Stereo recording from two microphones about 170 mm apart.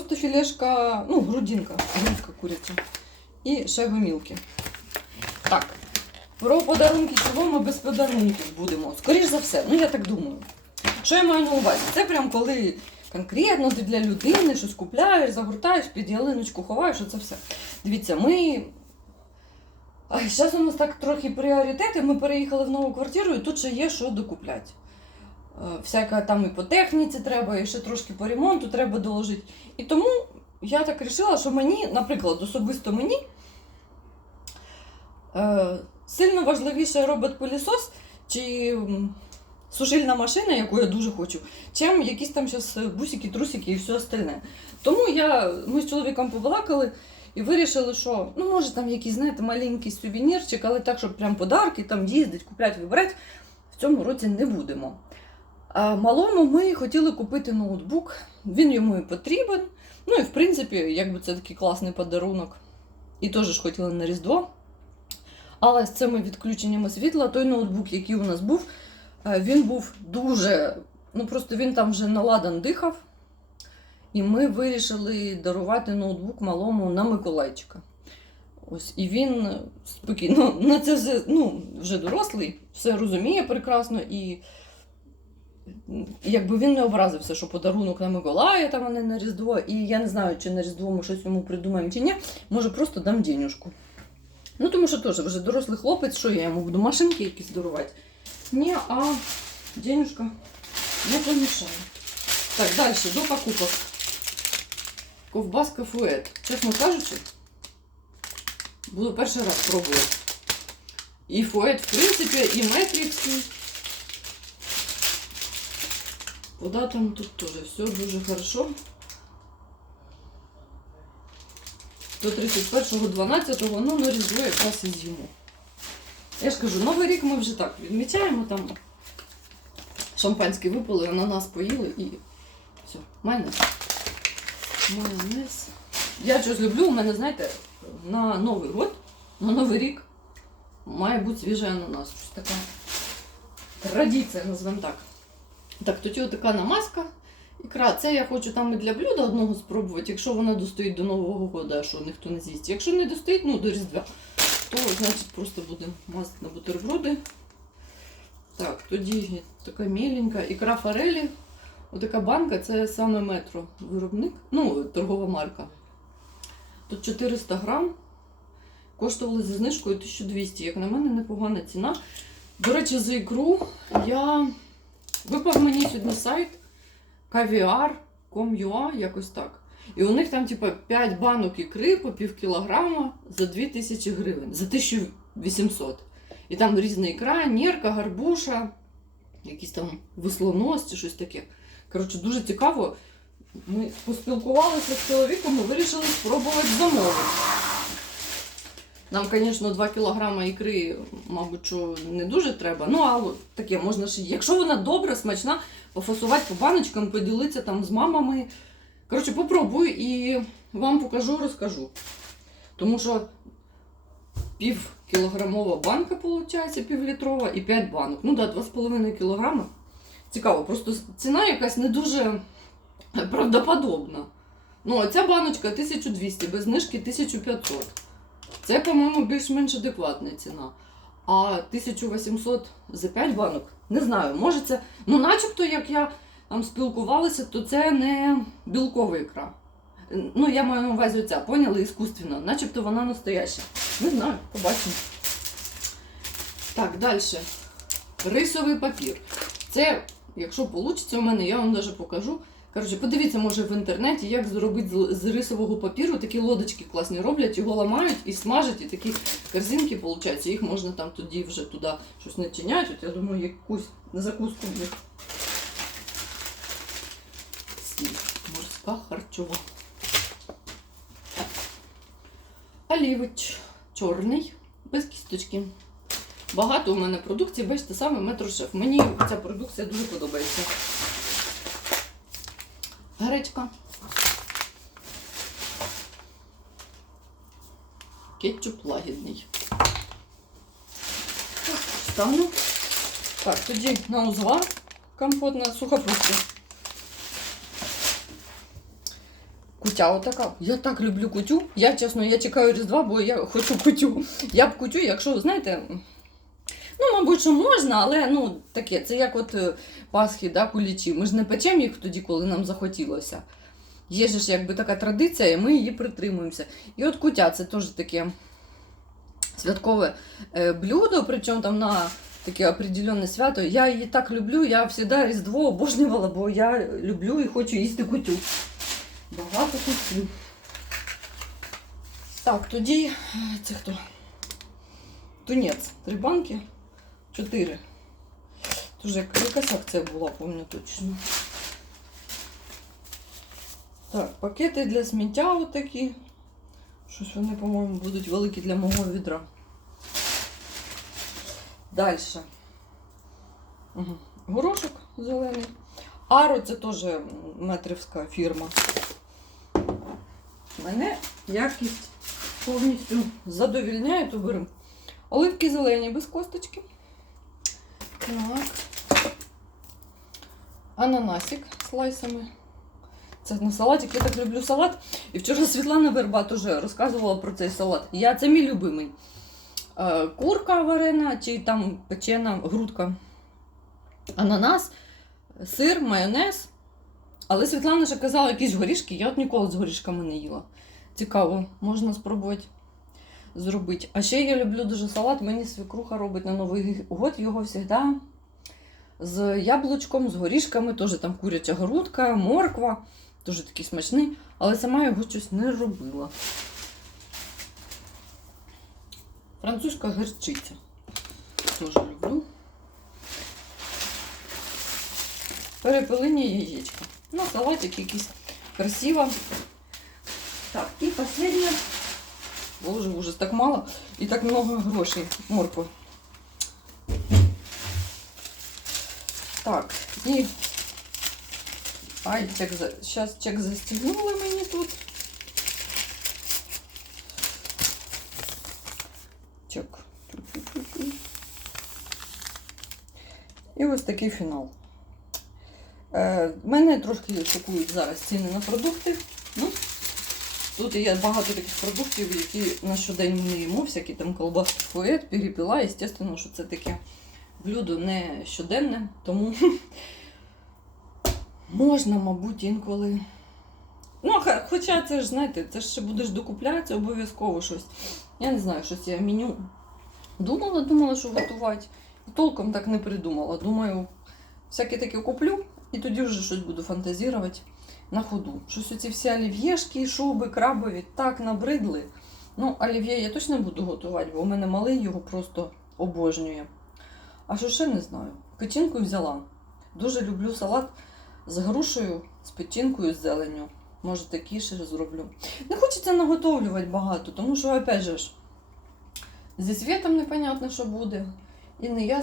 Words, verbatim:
філешка, ну, грудинка, грудка куриця. І ще гомілки. Так, про подарунки, чого ми без подарунків будемо? Скоріш за все, ну я так думаю. Що я маю на увазі? Це прям коли конкретно ти для людини щось купляєш, загортаєш, під ялиночку ховаєш, оце все. Дивіться, ми... Ай, зараз у нас так трохи пріоритети, ми переїхали в нову квартиру і тут ще є що докупляти. Всяка там і по техніці треба, і ще трошки по ремонту треба доложити. І тому я так вирішила, що мені, наприклад, особисто мені, е, сильно важливіше робот-пилісос чи сушильна машина, яку я дуже хочу, чим якісь там зараз бусики, трусики і все остальне. Тому я, ми з чоловіком побалакали і вирішили, що, ну, може там якийсь, знаєте, маленький сувенірчик, але так, щоб прям подарки, там їздить, купляти, вибирати, в цьому році не будемо. А малому ми хотіли купити ноутбук, він йому і потрібен. Ну і в принципі, якби це такий класний подарунок. І теж ж хотіли на Різдво. Але з цими відключеннями світла, той ноутбук, який у нас був, він був дуже, ну просто він там вже наладан дихав. І ми вирішили дарувати ноутбук малому на Миколайчика. Ось, і він спокійно, на це вже, ну, вже дорослий, все розуміє прекрасно. І якби він не образився, що подарунок на Миколая, там, а не на Різдво. І я не знаю, чи на Різдво ми щось йому придумаємо, чи ні. Може, просто дам денюжку. Ну, тому що теж вже дорослий хлопець, що я йому буду машинки якісь дарувати? Ні, а денюжка не помішає. Так, далі, до покупок. Ковбаска Фует. Чесно кажучи, буду перший раз пробувати. І Фует, в принципі, і Метрикс. По датам тут теж все дуже хорошо. До тридцять першого дванадцятого, ну, на Різдво якраз і зиму. Я ж кажу, Новий рік ми вже так відмічаємо, там шампанське випили, ананас поїли і все, майонез. Майонез. Я щось люблю, у мене, знаєте, на Новий год, на Новий рік має бути свіжий ананас. Щось така традиція, назвемо так. Так, тут є така намазка. Ікра, це я хочу там і для блюда одного спробувати, якщо вона достоїть до Нового року, що ніхто не з'їсть. Якщо не достоїть, ну, до Різдва, то, значить, просто будемо мазати на бутерброди. Так, тоді така міленька. Ікра форелі. Отака банка, це саме Метро виробник, ну, торгова марка. Тут чотириста грам. Коштували за знижкою тисячу двісті. Як на мене, непогана ціна. До речі, за ікру я... Випав мені сьогодні сайт caviar крапка ком крапка ю а, якось так. І у них там типу п'ять банок ікри по пів кілограма за дві тисячі гривень, за тисячу вісімсот. І там різна ікра, нірка, гарбуша, якийсь там веслонос чи щось таке. Коротше, дуже цікаво. Ми поспілкувалися з чоловіком і вирішили спробувати замовити. Нам, звісно, два кілограми ікри, мабуть, що не дуже треба. Ну, а таке можна ж, якщо вона добра, смачна, пофасувати по баночкам, поділитися там з мамами. Коротше, попробую і вам покажу, розкажу. Тому що пів кілограмова банка, виходить, півлітрова і п'ять банок. Ну, так, два з половиною кілограми. Цікаво, просто ціна якась не дуже правдоподобна. Ну, а ця баночка тисяча двісті, без знижки тисяча п'ятсот. Це, по-моєму, більш-менш адекватна ціна. А тисяча вісімсот за п'ять банок, не знаю, може це, ну начебто, як я там спілкувалася, то це не білкова ікра. Ну, я маю на увазі оця, поняли, іскусственно, начебто вона настояща. Не знаю, побачимо. Так, далі. Рисовий папір. Це, якщо вийде у мене, я вам навіть покажу. Коротше, подивіться, може, в інтернеті, як зробити з рисового папіру. Такі лодочки класні роблять, його ламають і смажать, і такі корзинки, виходить, їх можна там тоді вже туди щось начиняти. От я думаю, якусь закуску буде. Морська харчова. Олівич чорний, без кісточки. Багато у мене продукції, бачите, саме Метрошеф. Мені ця продукція дуже подобається. Гречка. Кетчуп лагідний. Так, стану. Так, тоді на узвар компотна сухофрукти. Кутя отака. Я так люблю кутю. Я, чесно, я чекаю Різдва, бо я хочу кутю. Я б кутю, якщо, знаєте, ну, мабуть, що можна, але, ну, таке, це як от Пасхи, да, кулічі. Ми ж не печемо їх тоді, коли нам захотілося. Є ж, якби, така традиція, і ми її притримуємося. І от кутя, це теж таке святкове блюдо, причому там на таке определенне свято. Я її так люблю, я завжди Різдво обожнювала, бо я люблю і хочу їсти кутю. Багато кутю. Так, тоді, це хто? Тунець. Три банки? Чотири. Тоже якась акція була, пам'ятаю точно. Так, пакети для сміття отакі. Щось вони, по-моєму, будуть великі для мого відра. Далі. Угу. Горошок зелений. Аро, це теж метрівська фірма. Мене якість повністю задовільняє, то беремо. Оливки зелені без косточки. Так. Ананасик слайсами. Це на салатик. Я так люблю салат. І вчора Світлана Верба теж розказувала про цей салат. Я, це мій любимий. Курка варена, чи там печена грудка. Ананас, сир, майонез. Але Світлана ще казала якісь горішки. Я от ніколи з горішками не їла. Цікаво, можна спробувати зробити. А ще я люблю дуже салат. Мені свекруха робить на Новий год його завжди з яблучком, з горішками. Теж там куряча грудка, морква. Теж такий смачний. Але сама його щось не робила. Французька гірчиця. Теж люблю. Перепелині яєчка. На салатик якийсь красиво. Так, і останнє. Боже, ужас, так мало і так много грошей. Морква. Так, і... Ай, чек за... Зараз чек застігнули мені тут. Чек. І ось такий фінал. Е, мене трошки шокують зараз ціни на продукти. Ну, тут є багато таких продуктів, які на щодень ми не їмо, всякі там колбаски, фует, перепіла. І, звісно, що це таке блюдо не щоденне, тому можна, мабуть, інколи. Ну, хоча це ж, знаєте, це ж ще будеш докуплятися обов'язково щось. Я не знаю, щось я меню думала, думала, що готувати. І толком так не придумала. Думаю, всяке таке куплю, і тоді вже щось буду фантазувати на ходу. Щось оці всі олів'єшки, шуби, крабові так набридли. Ну, олів'є я точно буду готувати, бо у мене малий його просто обожнює. А що ще не знаю. Печінку взяла. Дуже люблю салат з грушею, з печінкою, з зеленню. Може, такі ще зроблю. Не хочеться наготовлювати багато, тому що, опять же, зі світом непонятно, що буде. І не ясно.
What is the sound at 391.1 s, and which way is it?
Speech, 35° left (ahead or behind).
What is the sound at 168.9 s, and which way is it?
Speech, 35° left (ahead or behind).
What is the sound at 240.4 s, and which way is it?
Speech, 35° left (ahead or behind).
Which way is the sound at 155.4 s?
45° left (ahead or behind).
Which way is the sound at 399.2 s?
25° left (ahead or behind).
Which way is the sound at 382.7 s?
35° left (ahead or behind).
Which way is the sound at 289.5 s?
35° left (ahead or behind).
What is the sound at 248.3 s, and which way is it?
Speech, 35° left (ahead or behind).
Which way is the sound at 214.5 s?
35° left (ahead or behind).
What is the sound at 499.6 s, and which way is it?
Speech, 30° left (ahead or behind).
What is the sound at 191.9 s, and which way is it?
Speech, 35° left (ahead or behind).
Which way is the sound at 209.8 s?
40° left (ahead or behind).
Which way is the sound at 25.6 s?
45° left (ahead or behind).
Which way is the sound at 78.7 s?
30° left (ahead or behind).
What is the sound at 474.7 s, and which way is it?
Speech, 25° left (ahead or behind).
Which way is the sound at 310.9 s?
25° left (ahead or behind).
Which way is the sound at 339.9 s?
40° left (ahead or behind).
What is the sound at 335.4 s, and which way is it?
Speech, 45° left (ahead or behind).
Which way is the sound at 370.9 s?
35° left (ahead or behind).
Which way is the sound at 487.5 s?
30° left (ahead or behind).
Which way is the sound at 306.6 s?
30° left (ahead or behind).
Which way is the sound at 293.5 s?
35° left (ahead or behind).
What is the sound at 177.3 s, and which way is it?
Speech, 40° left (ahead or behind).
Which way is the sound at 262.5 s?
25° left (ahead or behind).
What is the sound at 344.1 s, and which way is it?
Speech, 40° left (ahead or behind).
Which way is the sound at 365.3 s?
30° left (ahead or behind).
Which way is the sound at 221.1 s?
30° left (ahead or behind).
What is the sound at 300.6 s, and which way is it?
Speech, 25° left (ahead or behind).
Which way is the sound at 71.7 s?
25° left (ahead or behind).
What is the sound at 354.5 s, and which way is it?
Speech, 35° left (ahead or behind).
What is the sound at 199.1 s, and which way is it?
Speech, 35° left (ahead or behind).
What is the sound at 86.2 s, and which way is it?
Speech, 45° left (ahead or behind).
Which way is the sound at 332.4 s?
40° left (ahead or behind).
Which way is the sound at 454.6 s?
30° left (ahead or behind).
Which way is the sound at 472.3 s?
10° left (ahead or behind).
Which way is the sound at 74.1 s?
25° left (ahead or behind).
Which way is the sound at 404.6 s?
40° left (ahead or behind).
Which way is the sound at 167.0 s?
35° left (ahead or behind).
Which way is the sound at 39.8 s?
40° left (ahead or behind).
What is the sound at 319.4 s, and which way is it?
Speech, 25° left (ahead or behind).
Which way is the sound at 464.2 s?
40° left (ahead or behind).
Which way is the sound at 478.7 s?
25° left (ahead or behind).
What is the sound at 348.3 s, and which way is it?
Speech, 35° left (ahead or behind).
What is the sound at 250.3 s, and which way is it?
Speech, 35° left (ahead or behind).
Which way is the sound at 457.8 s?
45° left (ahead or behind).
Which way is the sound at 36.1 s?
45° left (ahead or behind).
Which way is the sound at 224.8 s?
40° left (ahead or behind).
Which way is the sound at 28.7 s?
45° left (ahead or behind).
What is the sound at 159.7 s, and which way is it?
Speech, 40° left (ahead or behind).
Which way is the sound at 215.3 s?
40° left (ahead or behind).